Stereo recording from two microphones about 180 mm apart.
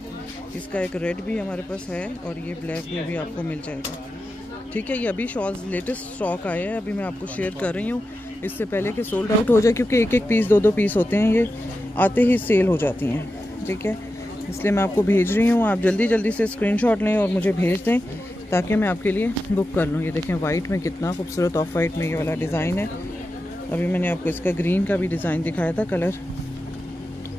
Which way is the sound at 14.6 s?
15° left (ahead or behind).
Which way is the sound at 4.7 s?
10° left (ahead or behind).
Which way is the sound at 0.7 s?
5° left (ahead or behind).